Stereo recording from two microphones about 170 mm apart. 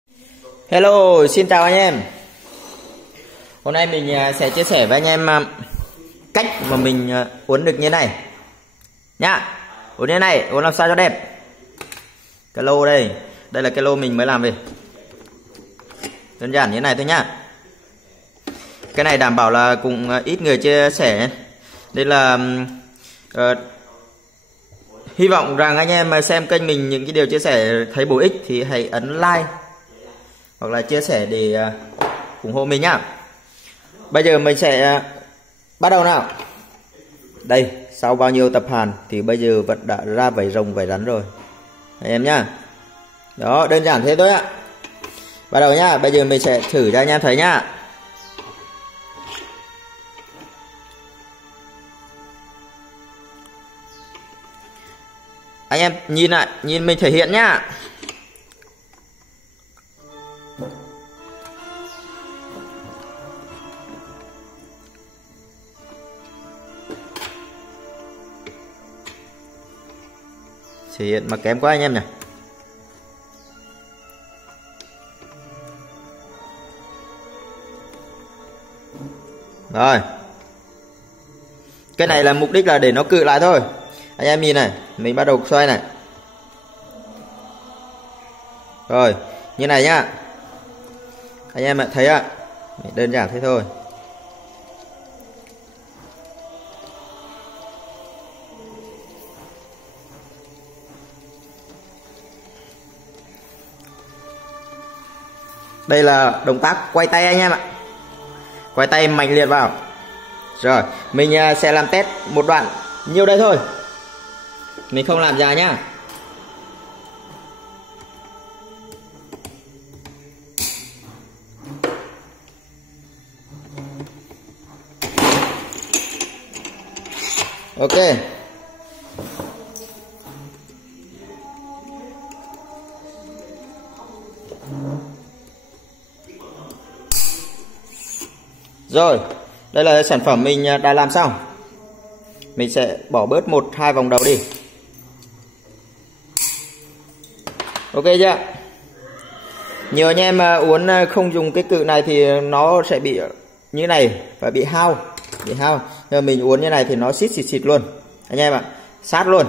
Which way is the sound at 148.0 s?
10° left (ahead or behind).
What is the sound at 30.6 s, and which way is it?
Speech, 15° left (ahead or behind).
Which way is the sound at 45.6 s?
25° left (ahead or behind).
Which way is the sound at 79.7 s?
5° right (ahead or behind).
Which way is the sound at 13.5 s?
Centre (ahead or behind).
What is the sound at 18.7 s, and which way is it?
A man's voice, centre (ahead or behind).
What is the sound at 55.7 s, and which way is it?
A man's voice, centre (ahead or behind).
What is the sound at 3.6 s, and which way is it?
A man's voice, 30° right (ahead or behind).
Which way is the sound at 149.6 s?
10° left (ahead or behind).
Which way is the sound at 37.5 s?
15° left (ahead or behind).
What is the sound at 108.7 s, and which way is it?
A man's voice, 5° left (ahead or behind).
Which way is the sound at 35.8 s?
25° left (ahead or behind).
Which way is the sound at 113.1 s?
25° right (ahead or behind).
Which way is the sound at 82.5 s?
5° left (ahead or behind).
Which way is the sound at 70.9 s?
5° right (ahead or behind).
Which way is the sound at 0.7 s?
Centre (ahead or behind).